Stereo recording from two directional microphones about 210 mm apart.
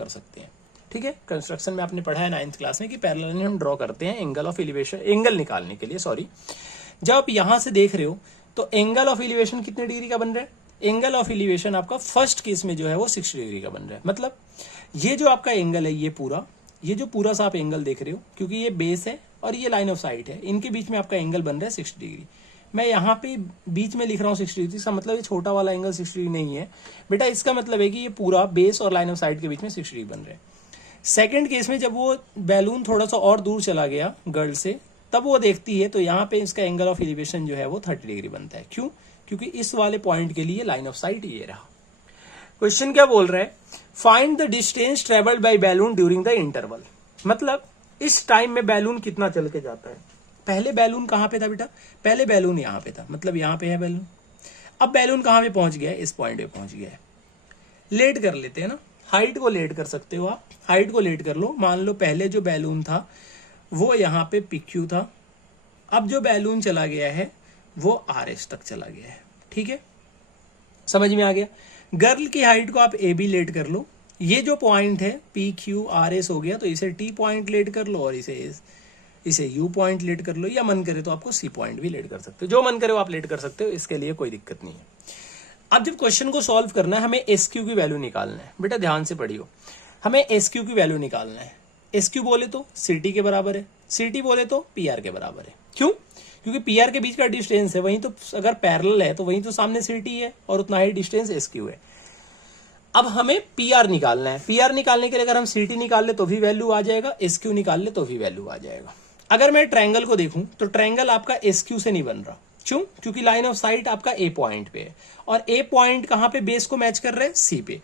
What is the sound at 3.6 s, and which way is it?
A man's voice, 5° left (ahead or behind).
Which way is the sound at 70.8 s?
20° left (ahead or behind).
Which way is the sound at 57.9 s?
45° left (ahead or behind).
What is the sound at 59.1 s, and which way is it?
A man's voice, 20° left (ahead or behind).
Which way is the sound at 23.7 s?
30° left (ahead or behind).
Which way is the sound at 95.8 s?
20° left (ahead or behind).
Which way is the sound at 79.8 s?
50° left (ahead or behind).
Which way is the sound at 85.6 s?
45° left (ahead or behind).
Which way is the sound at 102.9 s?
20° left (ahead or behind).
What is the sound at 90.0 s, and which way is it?
Speech, 20° left (ahead or behind).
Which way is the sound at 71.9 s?
40° left (ahead or behind).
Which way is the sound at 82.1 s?
15° left (ahead or behind).